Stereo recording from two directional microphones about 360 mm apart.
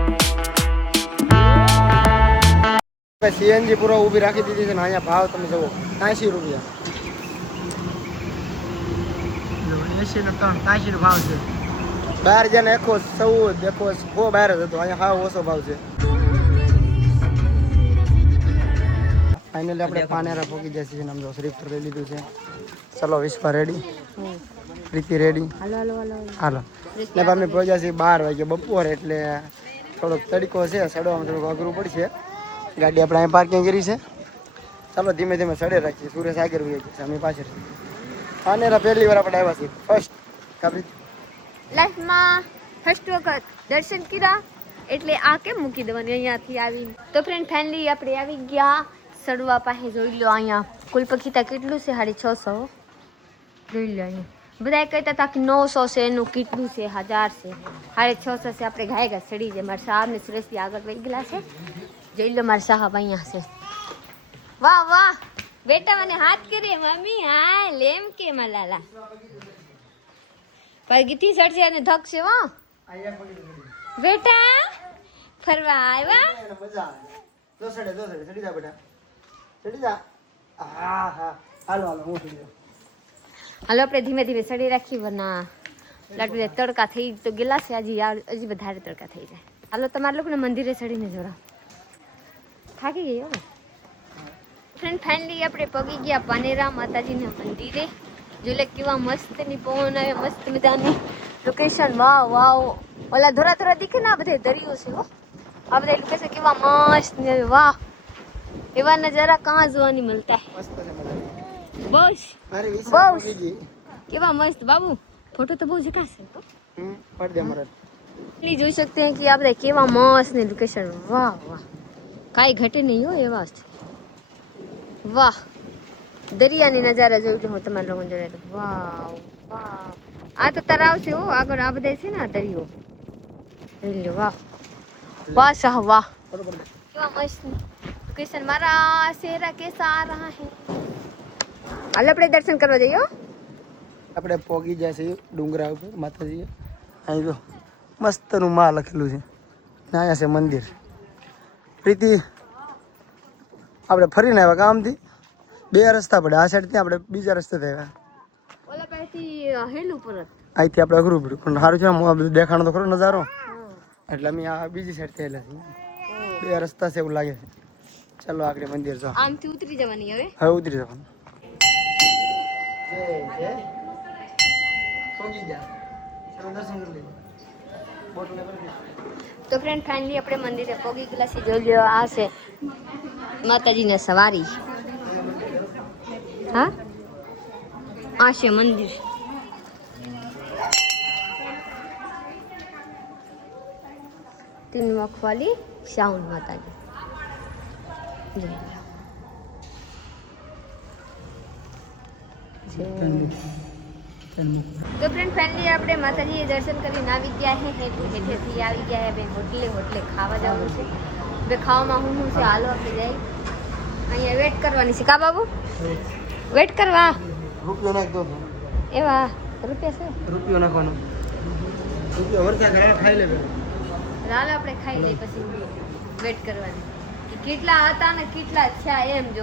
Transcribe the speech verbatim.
CNG પૂરો ઊભી રાખી દીધી છે ને અહીંયા ભાવ તમે જુઓ એંસી રૂપિયા એંસી ને ત્રણ એંસી નો ભાવ છે. બહાર જ્યાં એકો ચૌદ એકો બહુ બહાર જ હતો, અહીંયા હાવ ઓછો ભાવ છે. ફાઇનલી આપણે પાનેરા પહોંચી જઈએ છીએ. આમ જો શ્રીફળ લઈ લીધું છે. ચલો વિશ્વા રેડી, પ્રીતિ રેડી, હાલો ને અમે પહોંચ્યા છીએ બાર વાગે બપોર, એટલે થોડોક તડકો છે, ચડવામાં થોડુંક અઘરું પડશે. ગાડી આપણે અહીં પાર્કિંગ કરી છે. ચાલો ધીમે ધીમે ચડે રાખીએ. સુરેશ આગળ વહી ગયો છે, અમે પાછળ. પાનેરા પહેલી વાર આપણે આવ્યા છીએ, ફર્સ્ટ કાબરી લાઈફમાં ફર્સ્ટ વખત દર્શન કર્યા, એટલે આ કેમ મૂકી દેવાની અહીંયાથી આવીને. તો ફ્રેન્ડ ફેમિલી આપણે આવી ગયા સડવા પાસે. જોઈ લો અહીંયા કુલપકીતા કેટલું છે, સાડી છસો. જોઈ લો અહીંયા બધા કહેતા હતા કે નવસો છે, એનું કેટલું છે, હજાર છે, સાડી છસો છે. આપણે ઘાય ઘા ચડી જાય. મારા સાહેબ ને સુરેશથી આગળ વહી ગયેલા છે. જોઈ લો મારા સાહેબ અહીંયા છે. વાહ વાહ બેટા મને હાથ કરે મમ્મી, હા લેમ કે મલાલા પગથી ચડશે અને ધકશે. વાહ બેટા ફરવા આવ્યા, તો ચડે તો ચડે ચડી જા બેટા, ચડી જા. હા હા હાલો હાલો હું ચડી જાઉં. હાલો આપણે ધીમે ધીમે ચડી રાખી, વરના લાડુ તડકા થઈ તો ગયેલા છે, હજી હજી વધારે તડકા થઈ જાય. હાલો તમારા લોકોને મંદિરે ચડીને જોડા થાકી ગઈ હો. ફ્રેન્ડ ફાઇનલી આપણે પગી ગયા પાનેરા માતાજીના મંદિરે. જોઈ કેવા મસ્તની પવન આવે, મસ્ત મજાની લોકેશન. વાવ વાવ ઓલા ધોરા ધોરા દીખે ને, આ બધા દરિયો છે હો. આ બધા લોકેશન કેવા મસ્ત ને, વાહ એવા નજારા કहाँ જોવાની મળતા હે. બસ બસ કેવા મસ્ત બાબુ. ફોટો તો બહુ જકાશે તો પડ દે મરદ. એટલી જોઈ શકते हैं कि આ બધા કેવા મસ્ત ને લોકેશન. વાહ વાહ કાઈ ઘટે નહીં હો એવા છે. વાહ દરિયાની નજારા જોઈ લો હું તમારા લોકો જોડે. વાવ વાહ આ તો તળાવ છે હો આગળ, આ બધા છે ને આ દરિયો. જોઈ લો વાહ વાહ શાહ વાહ કેવા મસ્ત લોકેશન. મારા ચહેરા કેસા આ રહા હે. હાલ આપણે દર્શન કરવા જઈએ. આપણે પોગી જાય છે ડુંગરા ઉપર માતાજી. અહીં જો મસ્તનું માં લખેલું છે ને અહીંયા છે મંદિર. પ્રીતિ આપણે ફરીને આવ્યા ગામથી. બે રસ્તા પડે, આ સાઈડથી આપણે બીજા રસ્તે થયા. ઓલા પાસેથી હેલું પરત અહીંથી આપણે અઘરું પડ્યું, પણ સારું છે દેખાણો તો ખરો નજારો, એટલે અમે આ બીજી સાઈડ થયેલા છીએ. બે રસ્તા છે એવું લાગે છે. ચાલો આગળ મંદિર જાઓ. આમથી ઉતરી જવાની હવે. હવે ઉતરી જવાનું. તો ફ્રેન્ડ ફાઇનલી આપણે મંદિરે પહોંચી ગયેલા છીએ. જોઈ લો આ છે માતાજીને સવારી. હા આ છે મંદિર. तीन मखवाली शाउन माताजी. तो फ्रेंड फैमिली આપણે માતાજીએ દર્શન કરીને આવી ગયા હે. હેઠેથી આવી ગયા હે. બે હોટલે હોટલે ખાવા જવાનું છે. બે ખાવામાં હું હું છે હાલો આપણે જઈ. અહીંયા વેટ કરવાની છે કા બાબુ? વેટ કરવા રૂપિયો નાખ દો. એવા રૂપિયા છે? રૂપિયો નાખવાનો. રૂપિયો વર્તા કરે ખાઈ લે. ચાલો આપણે ખાઈ લઈ પછી વેટ કરવાની. કેટલા હતા ને કેટલા થયા એમ જો.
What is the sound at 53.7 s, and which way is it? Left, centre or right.
A woman's voice, centre.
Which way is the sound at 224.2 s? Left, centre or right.
Centre.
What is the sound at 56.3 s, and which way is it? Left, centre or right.
Speech, centre.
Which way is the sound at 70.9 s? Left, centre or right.
Centre.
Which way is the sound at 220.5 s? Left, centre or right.
Right.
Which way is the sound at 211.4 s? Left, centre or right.
Centre.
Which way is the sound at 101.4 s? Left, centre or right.
Centre.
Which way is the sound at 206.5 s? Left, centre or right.
Centre.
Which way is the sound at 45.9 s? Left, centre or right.
Centre.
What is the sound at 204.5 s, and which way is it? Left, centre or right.
A woman's voice, centre.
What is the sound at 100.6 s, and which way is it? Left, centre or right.
Speech, centre.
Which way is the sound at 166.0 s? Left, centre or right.
Right.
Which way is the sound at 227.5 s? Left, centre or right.
Centre.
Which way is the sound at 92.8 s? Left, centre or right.
Centre.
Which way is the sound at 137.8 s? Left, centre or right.
Centre.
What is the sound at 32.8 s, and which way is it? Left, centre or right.
Speech, centre.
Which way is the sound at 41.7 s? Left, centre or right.
Centre.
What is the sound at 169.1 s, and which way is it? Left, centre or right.
A woman's voice, centre.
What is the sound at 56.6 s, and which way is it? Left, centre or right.
A woman's voice, centre.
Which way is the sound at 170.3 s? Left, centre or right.
Centre.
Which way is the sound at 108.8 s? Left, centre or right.
Centre.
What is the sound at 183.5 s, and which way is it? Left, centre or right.
A woman's voice, centre.